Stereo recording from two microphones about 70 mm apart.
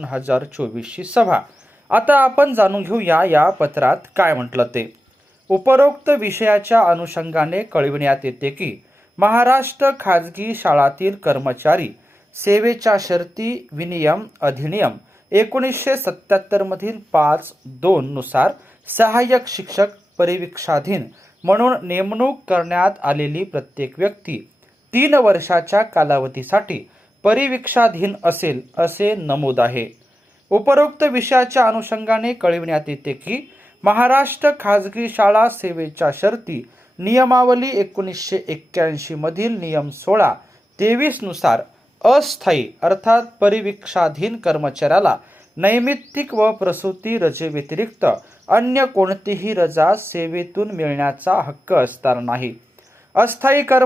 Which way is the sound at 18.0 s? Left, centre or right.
Right.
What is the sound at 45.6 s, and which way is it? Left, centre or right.
Speech, right.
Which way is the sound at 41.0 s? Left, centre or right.
Right.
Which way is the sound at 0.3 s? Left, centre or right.
Centre.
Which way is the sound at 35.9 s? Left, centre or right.
Right.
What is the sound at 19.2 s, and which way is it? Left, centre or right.
Speech, right.